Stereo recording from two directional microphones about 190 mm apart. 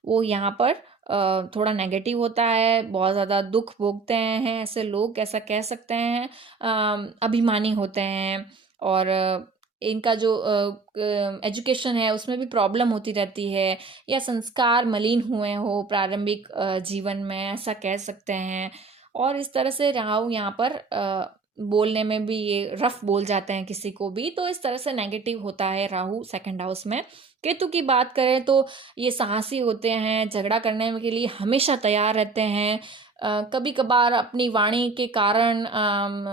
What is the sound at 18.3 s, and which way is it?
Speech, 40° right (ahead or behind).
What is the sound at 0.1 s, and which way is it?
Speech, 30° right (ahead or behind).